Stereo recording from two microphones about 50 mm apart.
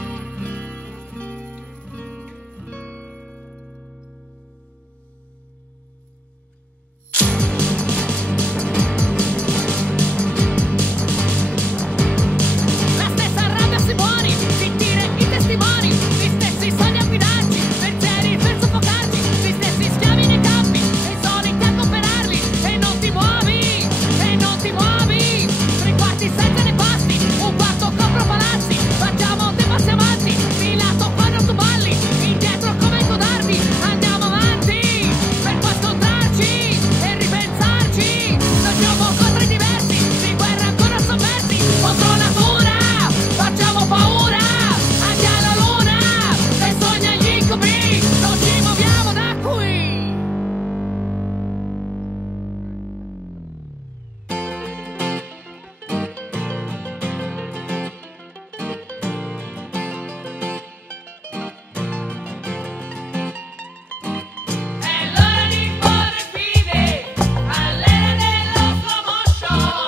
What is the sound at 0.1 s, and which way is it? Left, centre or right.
Music, left.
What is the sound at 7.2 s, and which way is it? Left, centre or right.
Music, left.